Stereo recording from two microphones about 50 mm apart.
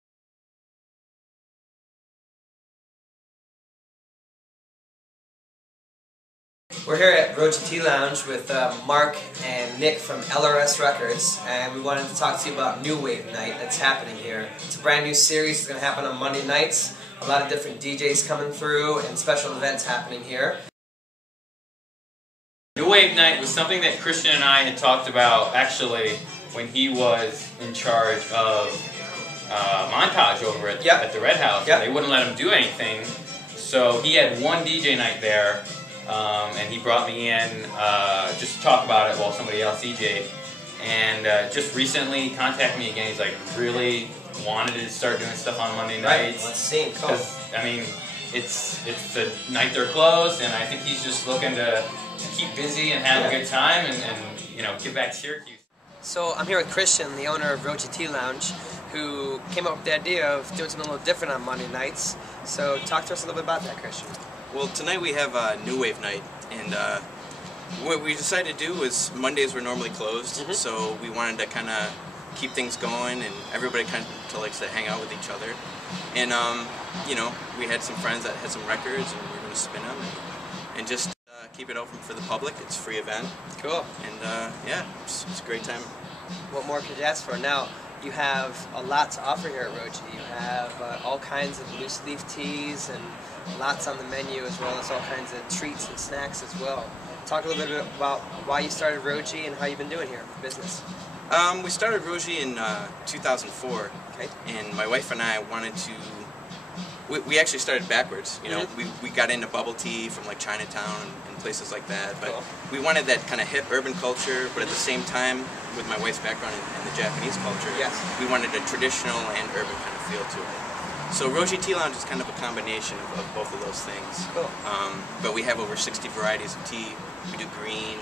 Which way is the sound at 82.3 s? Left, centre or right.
Centre.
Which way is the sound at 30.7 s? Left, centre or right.
Centre.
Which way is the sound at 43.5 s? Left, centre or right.
Centre.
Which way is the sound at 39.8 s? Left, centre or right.
Centre.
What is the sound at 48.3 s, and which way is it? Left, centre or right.
Speech, centre.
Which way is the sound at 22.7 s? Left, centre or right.
Centre.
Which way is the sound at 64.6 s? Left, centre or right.
Centre.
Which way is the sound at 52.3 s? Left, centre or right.
Centre.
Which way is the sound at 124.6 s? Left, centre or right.
Centre.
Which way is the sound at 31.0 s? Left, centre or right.
Centre.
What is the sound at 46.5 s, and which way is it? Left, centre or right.
Speech, centre.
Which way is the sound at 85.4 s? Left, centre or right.
Centre.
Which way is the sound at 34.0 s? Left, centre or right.
Centre.